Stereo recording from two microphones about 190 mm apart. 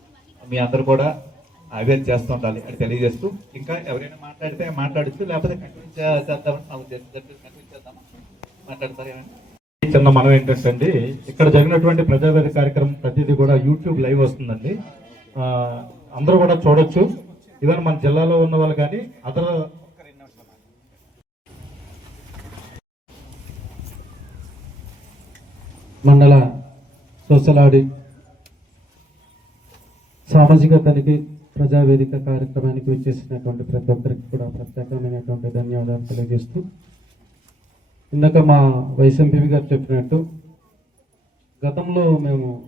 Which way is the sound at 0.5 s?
40° right (ahead or behind).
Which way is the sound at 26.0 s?
50° right (ahead or behind).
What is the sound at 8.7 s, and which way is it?
A man's voice, 40° right (ahead or behind).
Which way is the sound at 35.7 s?
45° right (ahead or behind).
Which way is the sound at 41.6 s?
45° right (ahead or behind).